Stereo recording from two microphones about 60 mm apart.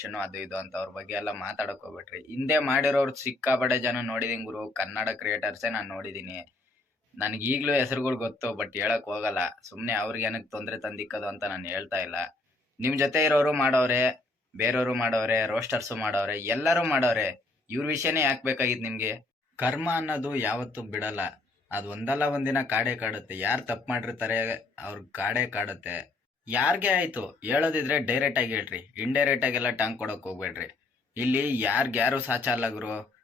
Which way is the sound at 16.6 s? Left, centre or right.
Right.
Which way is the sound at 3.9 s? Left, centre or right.
Right.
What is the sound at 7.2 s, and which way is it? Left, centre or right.
Speech, right.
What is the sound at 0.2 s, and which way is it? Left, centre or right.
A man's voice, right.